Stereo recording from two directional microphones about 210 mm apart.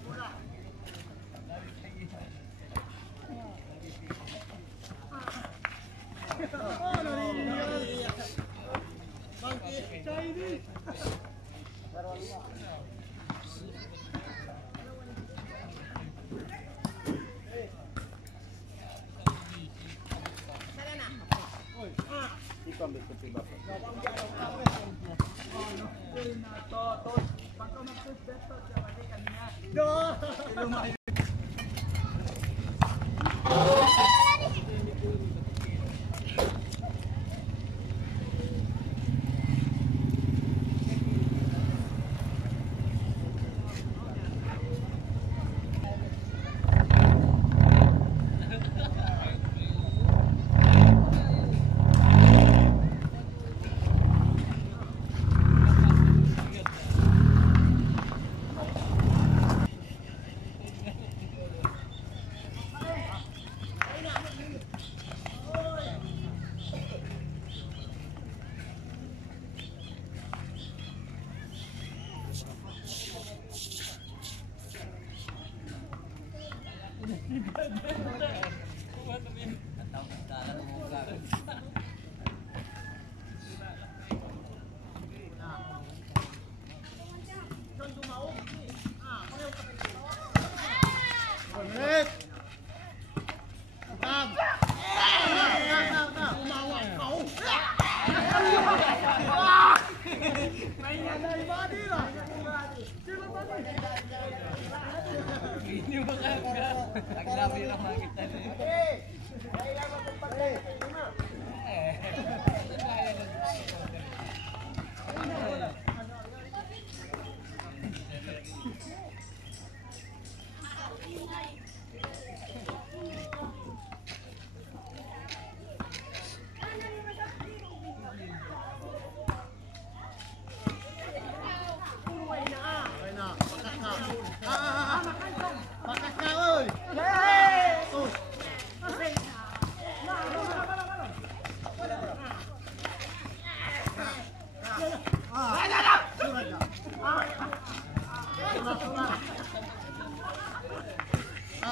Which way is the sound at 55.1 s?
20° right (ahead or behind).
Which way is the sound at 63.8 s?
5° right (ahead or behind).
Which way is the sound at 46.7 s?
30° right (ahead or behind).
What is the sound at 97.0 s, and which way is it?
Basketball bounce, centre (ahead or behind).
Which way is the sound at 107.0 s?
45° left (ahead or behind).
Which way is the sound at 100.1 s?
10° left (ahead or behind).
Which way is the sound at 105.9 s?
45° left (ahead or behind).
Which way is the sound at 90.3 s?
5° left (ahead or behind).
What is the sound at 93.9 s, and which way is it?
Chop, 5° right (ahead or behind).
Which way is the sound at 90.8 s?
20° right (ahead or behind).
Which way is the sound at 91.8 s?
Centre (ahead or behind).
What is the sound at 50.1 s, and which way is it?
Vehicle, 30° right (ahead or behind).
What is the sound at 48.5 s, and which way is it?
Vehicle, 45° left (ahead or behind).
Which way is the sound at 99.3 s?
5° right (ahead or behind).